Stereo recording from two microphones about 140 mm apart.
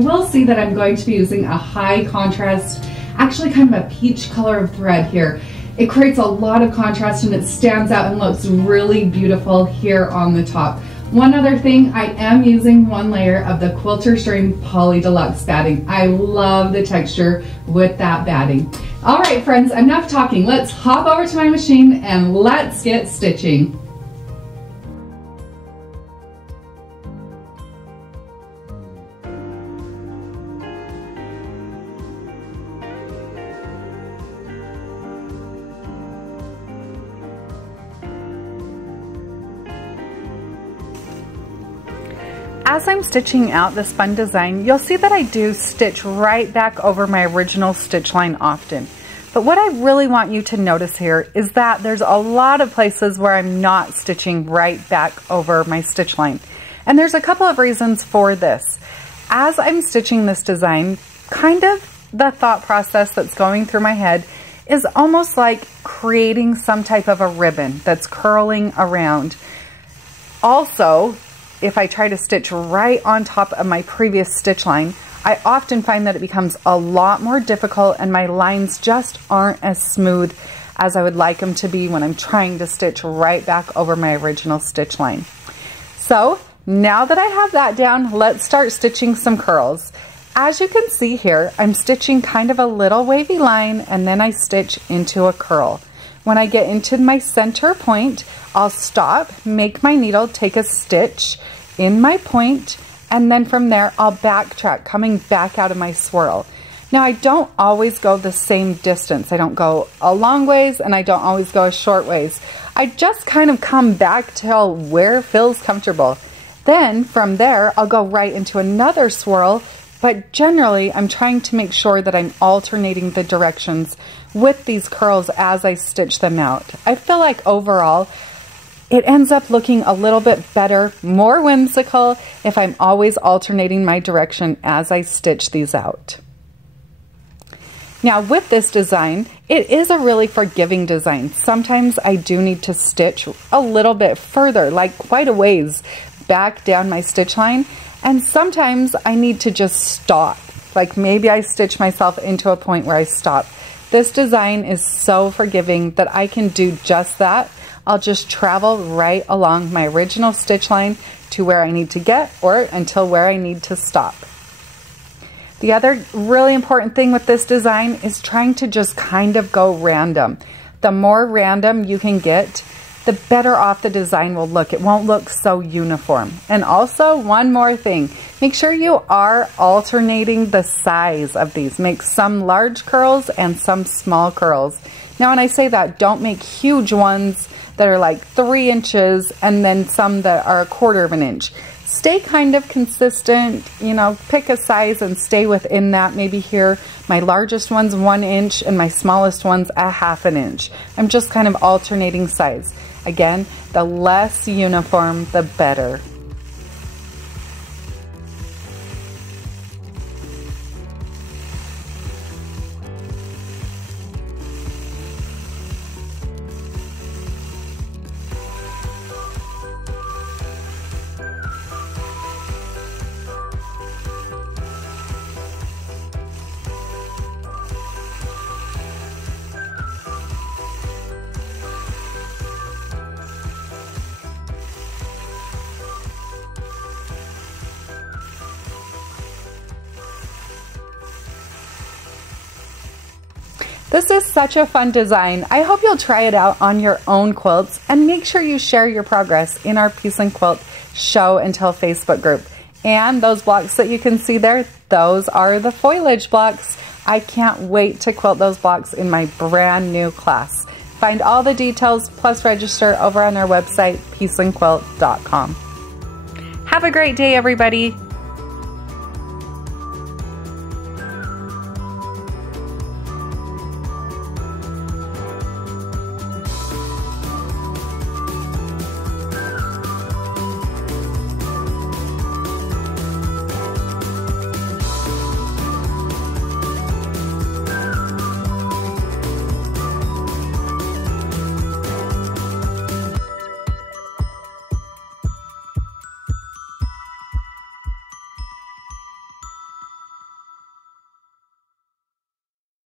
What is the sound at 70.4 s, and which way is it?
A woman's voice, 15° right (ahead or behind).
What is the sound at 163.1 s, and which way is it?
Speech, 30° right (ahead or behind).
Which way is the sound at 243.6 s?
30° right (ahead or behind).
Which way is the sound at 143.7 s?
45° right (ahead or behind).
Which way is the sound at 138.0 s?
30° right (ahead or behind).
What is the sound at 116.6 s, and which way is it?
Speech, 30° right (ahead or behind).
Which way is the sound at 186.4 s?
30° right (ahead or behind).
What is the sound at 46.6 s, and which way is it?
A woman's voice, 15° right (ahead or behind).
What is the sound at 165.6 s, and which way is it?
A woman's voice, 25° right (ahead or behind).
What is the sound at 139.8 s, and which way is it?
A woman's voice, 35° right (ahead or behind).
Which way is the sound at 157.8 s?
25° right (ahead or behind).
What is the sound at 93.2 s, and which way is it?
A woman's voice, 30° right (ahead or behind).